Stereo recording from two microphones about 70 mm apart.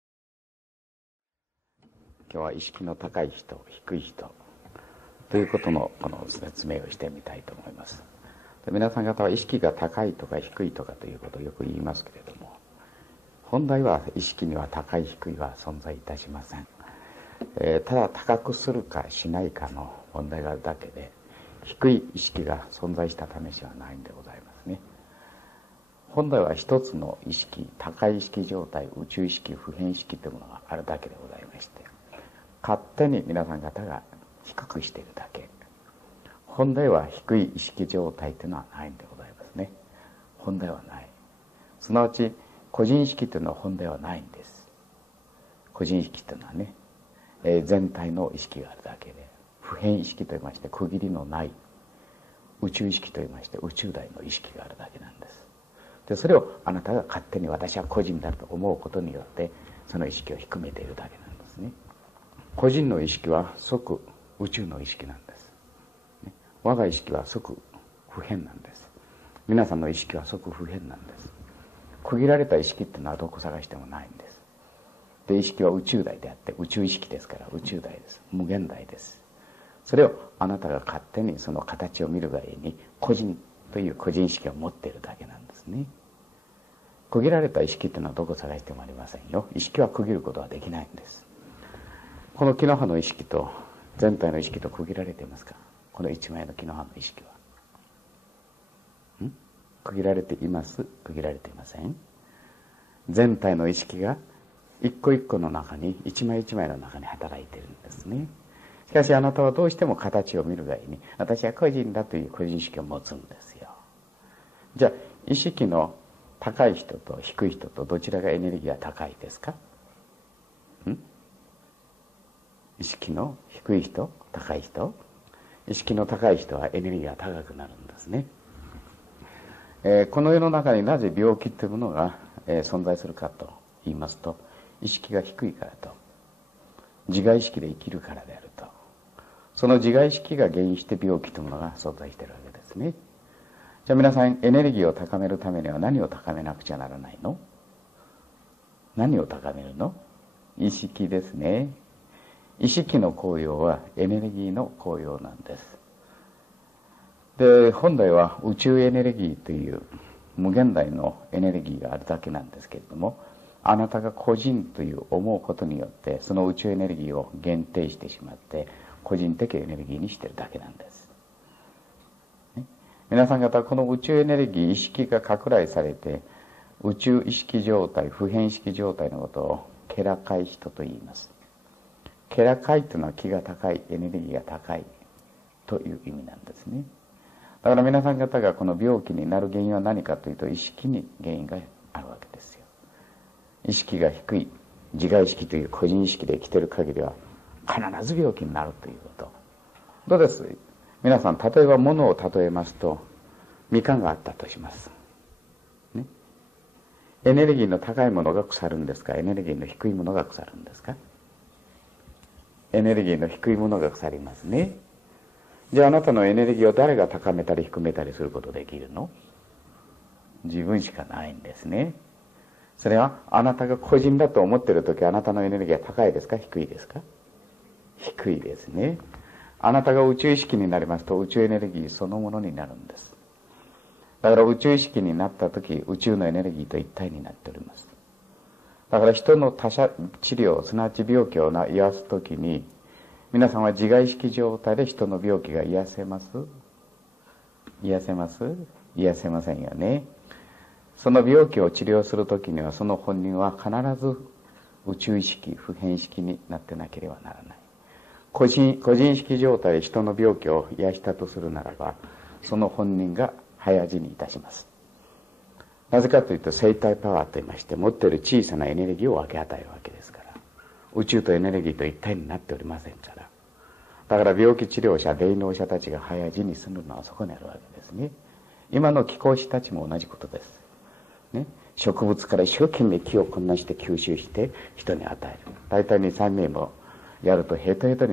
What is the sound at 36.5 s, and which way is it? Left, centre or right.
Speech, right.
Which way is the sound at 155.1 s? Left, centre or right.
Right.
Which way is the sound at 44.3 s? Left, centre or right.
Right.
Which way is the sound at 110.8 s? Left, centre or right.
Right.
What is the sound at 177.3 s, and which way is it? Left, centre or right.
A man's voice, right.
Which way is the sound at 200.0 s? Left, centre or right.
Right.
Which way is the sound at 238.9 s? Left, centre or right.
Right.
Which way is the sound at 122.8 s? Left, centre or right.
Right.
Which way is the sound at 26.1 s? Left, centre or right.
Right.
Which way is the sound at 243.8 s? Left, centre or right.
Right.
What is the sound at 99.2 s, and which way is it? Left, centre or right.
Speech, right.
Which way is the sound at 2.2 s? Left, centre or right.
Right.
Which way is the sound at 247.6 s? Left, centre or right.
Right.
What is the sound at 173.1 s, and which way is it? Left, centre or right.
Speech, right.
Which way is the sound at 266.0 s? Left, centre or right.
Right.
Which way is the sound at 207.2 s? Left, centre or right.
Right.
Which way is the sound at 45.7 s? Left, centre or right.
Right.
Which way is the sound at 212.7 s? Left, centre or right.
Right.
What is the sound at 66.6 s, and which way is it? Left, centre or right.
Speech, right.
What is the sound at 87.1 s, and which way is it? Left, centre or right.
Speech, right.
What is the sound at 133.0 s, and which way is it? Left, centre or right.
A man's voice, right.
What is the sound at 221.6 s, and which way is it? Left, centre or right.
Speech, right.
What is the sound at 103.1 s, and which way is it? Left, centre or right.
Speech, right.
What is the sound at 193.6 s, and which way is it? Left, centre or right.
Speech, right.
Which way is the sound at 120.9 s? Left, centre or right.
Right.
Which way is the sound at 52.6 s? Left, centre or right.
Right.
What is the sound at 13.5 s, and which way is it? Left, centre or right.
Speech, right.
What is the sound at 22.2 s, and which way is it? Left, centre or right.
Speech, right.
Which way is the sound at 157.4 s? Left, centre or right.
Right.